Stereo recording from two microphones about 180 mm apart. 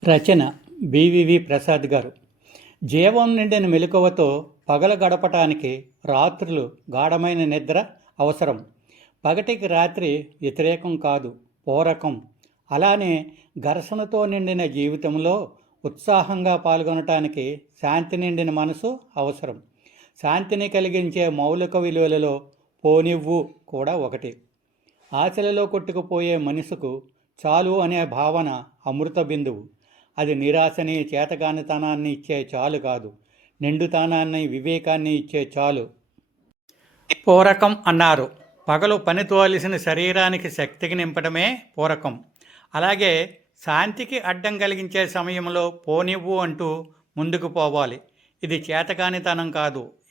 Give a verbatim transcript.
రచన BVV Prasad గారు. జీవం నిండిన మెలకువతో పగల గడపటానికి రాత్రులు గాఢమైన నిద్ర అవసరం. పగటికి రాత్రి వ్యతిరేకం కాదు, పూరకం. అలానే ఘర్షణతో నిండిన జీవితంలో ఉత్సాహంగా పాల్గొనటానికి శాంతి నిండిన మనసు అవసరం. శాంతిని కలిగించే మౌలిక విలువలలో పోనివ్వు కూడా ఒకటి. ఆశలలో కొట్టుకుపోయే మనసుకు చాలు అనే భావన అమృత బిందువు. అది నిరాశని, చేతకానితనాన్ని ఇచ్చే చాలు కాదు, నిండుతనాన్ని, వివేకాన్ని ఇచ్చే చాలు. పూరకం అన్నారు. పగలు పనితో అలిసిన శరీరానికి శక్తికి నింపడమే పూరకం. అలాగే శాంతికి అడ్డం కలిగించే సమయంలో పోనివ్వు అంటూ ముందుకు పోవాలి. ఇది చేతకానితనం కాదు,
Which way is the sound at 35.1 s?
55° right (ahead or behind).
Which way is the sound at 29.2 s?
55° right (ahead or behind).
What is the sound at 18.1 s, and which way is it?
A man's voice, 55° right (ahead or behind).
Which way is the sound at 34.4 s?
35° right (ahead or behind).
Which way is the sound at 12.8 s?
45° right (ahead or behind).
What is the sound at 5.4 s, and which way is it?
A man's voice, 55° right (ahead or behind).